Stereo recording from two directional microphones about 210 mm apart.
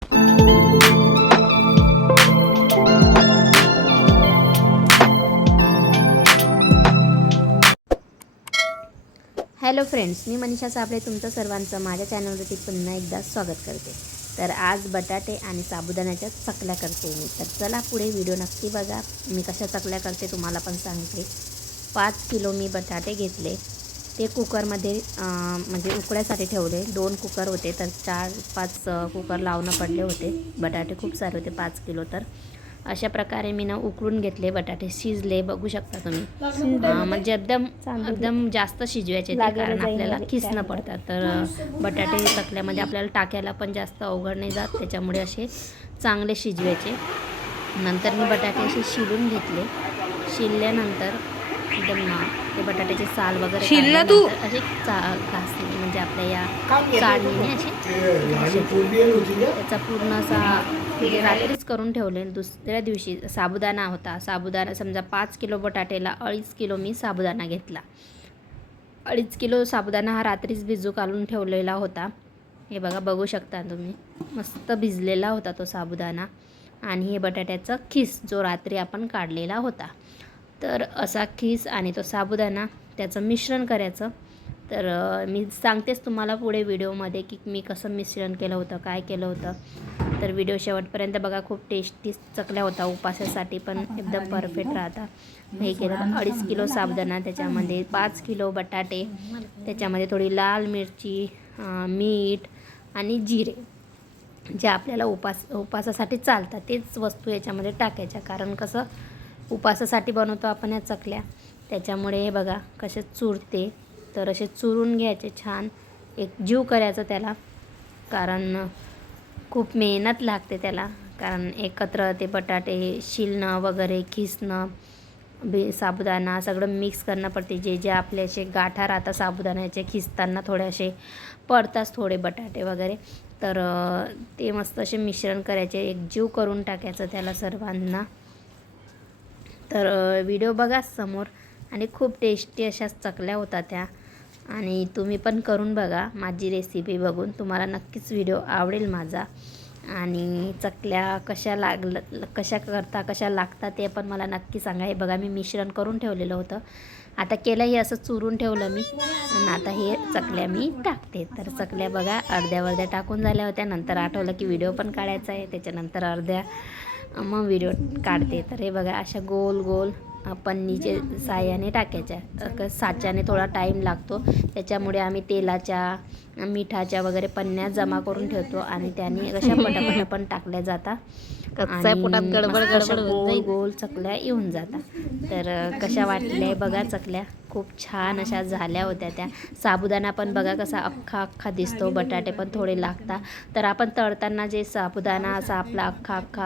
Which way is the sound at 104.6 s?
10° left (ahead or behind).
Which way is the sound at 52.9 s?
5° left (ahead or behind).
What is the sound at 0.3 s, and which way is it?
Music, centre (ahead or behind).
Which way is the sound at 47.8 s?
5° left (ahead or behind).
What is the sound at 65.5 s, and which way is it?
A woman's voice, 10° left (ahead or behind).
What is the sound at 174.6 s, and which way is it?
A woman's voice, 5° left (ahead or behind).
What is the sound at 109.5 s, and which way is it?
A woman's voice, 10° left (ahead or behind).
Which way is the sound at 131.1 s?
5° left (ahead or behind).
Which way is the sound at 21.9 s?
5° left (ahead or behind).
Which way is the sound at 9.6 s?
15° left (ahead or behind).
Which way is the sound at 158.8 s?
50° left (ahead or behind).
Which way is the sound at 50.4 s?
5° left (ahead or behind).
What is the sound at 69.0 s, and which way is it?
A woman's voice, 10° left (ahead or behind).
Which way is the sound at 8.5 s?
Centre (ahead or behind).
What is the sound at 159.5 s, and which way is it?
A woman's voice, 5° left (ahead or behind).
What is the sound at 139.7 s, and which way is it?
A woman's voice, 10° left (ahead or behind).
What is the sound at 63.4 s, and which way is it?
A woman's voice, 5° left (ahead or behind).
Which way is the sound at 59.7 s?
5° left (ahead or behind).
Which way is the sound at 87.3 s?
5° left (ahead or behind).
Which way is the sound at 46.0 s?
Centre (ahead or behind).